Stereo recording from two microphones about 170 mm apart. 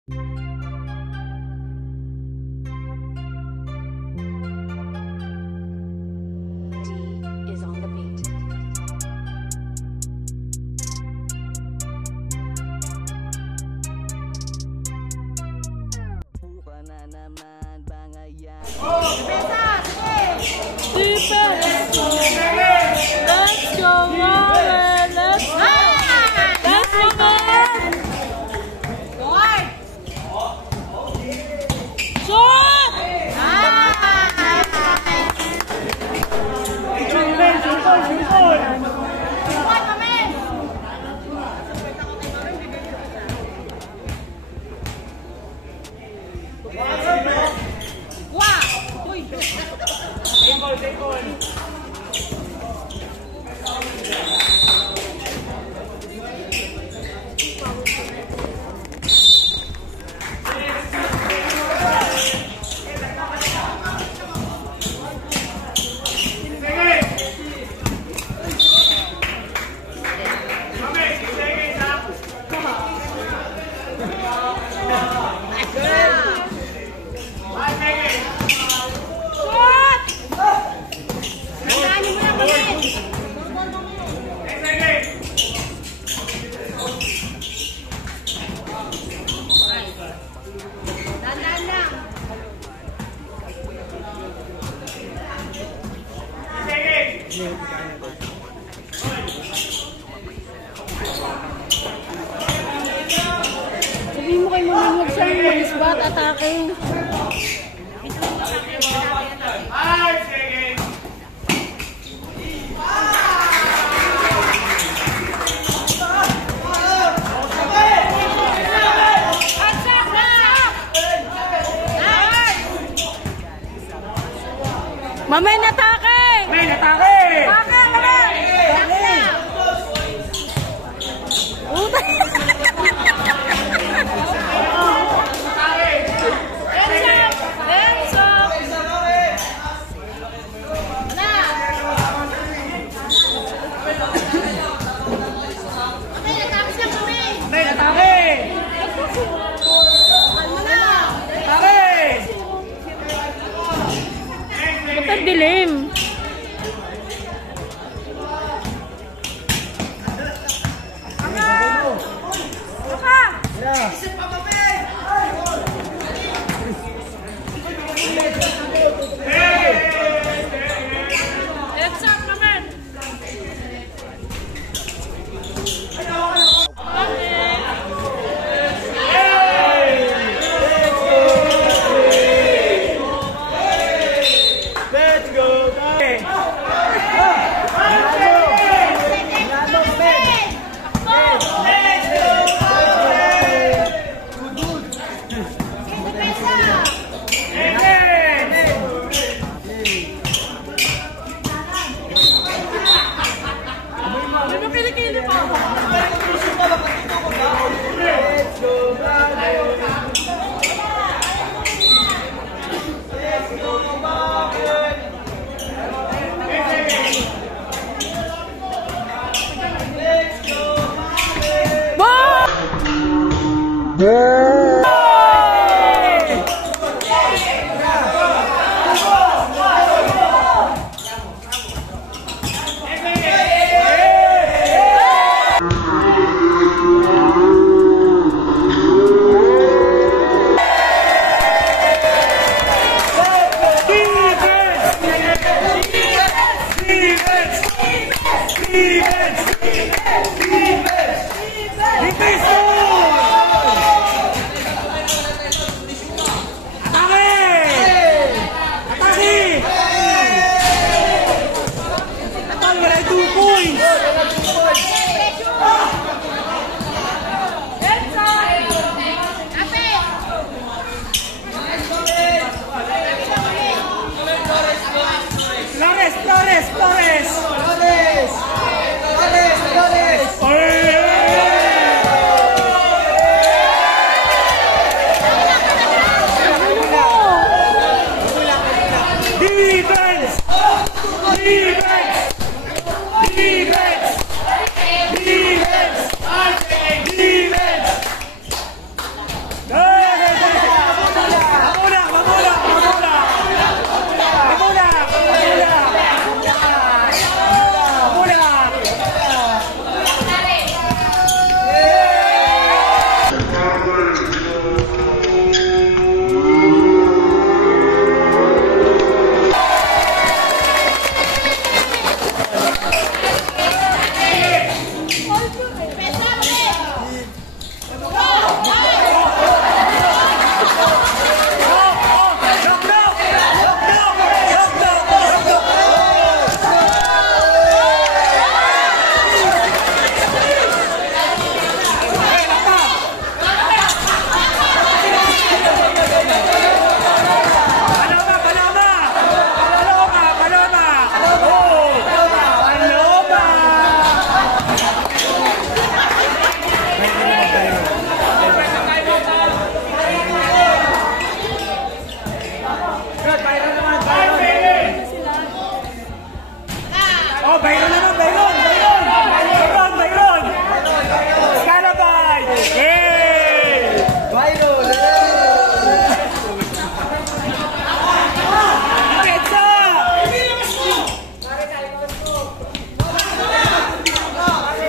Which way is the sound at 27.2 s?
30° left (ahead or behind).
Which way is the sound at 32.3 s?
35° left (ahead or behind).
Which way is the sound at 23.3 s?
25° left (ahead or behind).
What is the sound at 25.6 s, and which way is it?
Children playing, 90° left.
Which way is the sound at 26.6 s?
40° left (ahead or behind).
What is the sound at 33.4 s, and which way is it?
Music, 90° left.